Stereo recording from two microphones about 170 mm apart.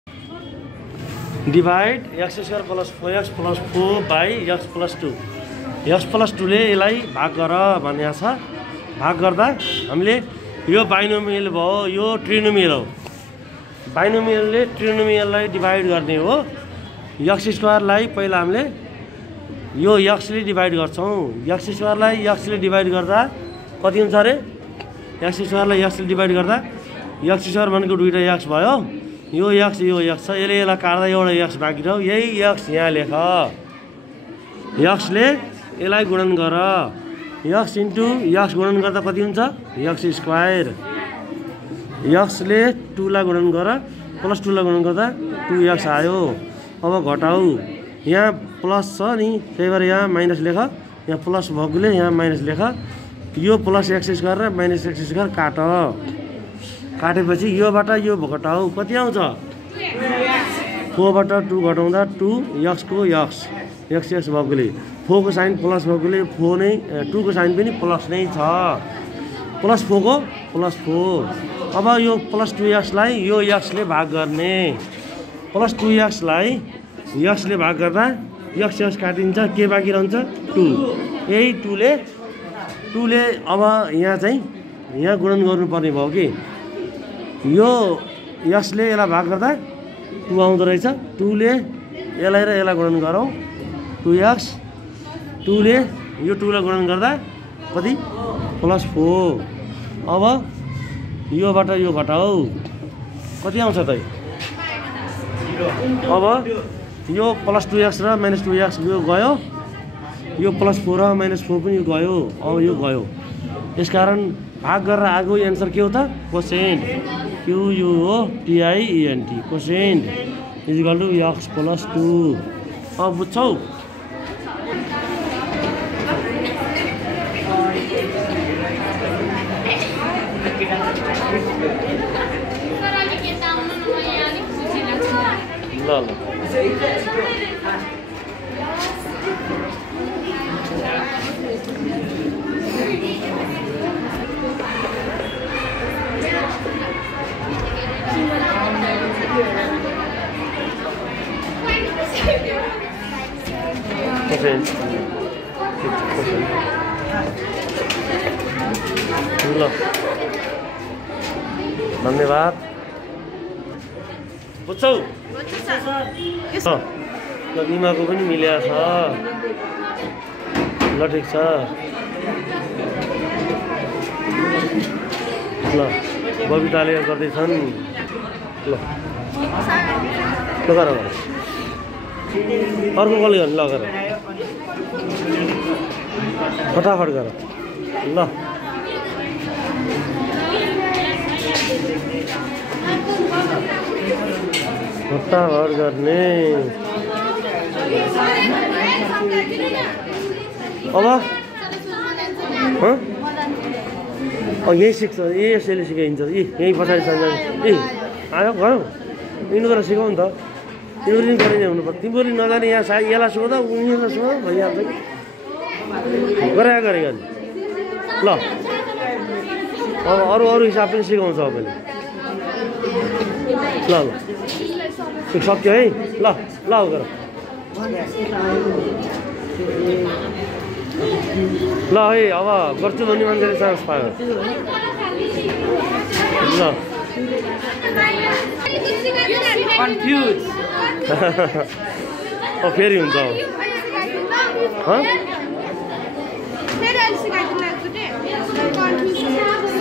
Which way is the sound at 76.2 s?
35° right (ahead or behind).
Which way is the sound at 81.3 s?
45° right (ahead or behind).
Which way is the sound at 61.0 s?
20° right (ahead or behind).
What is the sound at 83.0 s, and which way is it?
A man's voice, 20° right (ahead or behind).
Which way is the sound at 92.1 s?
10° right (ahead or behind).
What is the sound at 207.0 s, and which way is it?
Speech, 10° right (ahead or behind).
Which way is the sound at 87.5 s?
20° right (ahead or behind).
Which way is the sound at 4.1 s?
15° left (ahead or behind).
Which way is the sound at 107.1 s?
20° right (ahead or behind).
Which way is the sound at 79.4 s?
35° right (ahead or behind).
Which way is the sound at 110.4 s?
30° right (ahead or behind).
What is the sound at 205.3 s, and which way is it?
A man's voice, 60° right (ahead or behind).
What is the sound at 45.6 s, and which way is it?
A man's voice, 10° right (ahead or behind).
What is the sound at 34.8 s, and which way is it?
A man's voice, 5° right (ahead or behind).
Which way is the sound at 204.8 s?
80° right.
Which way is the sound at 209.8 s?
40° right (ahead or behind).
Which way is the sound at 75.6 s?
25° right (ahead or behind).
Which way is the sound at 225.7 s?
65° right (ahead or behind).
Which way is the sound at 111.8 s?
45° right (ahead or behind).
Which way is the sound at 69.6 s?
20° right (ahead or behind).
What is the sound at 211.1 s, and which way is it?
A man's voice, 60° right (ahead or behind).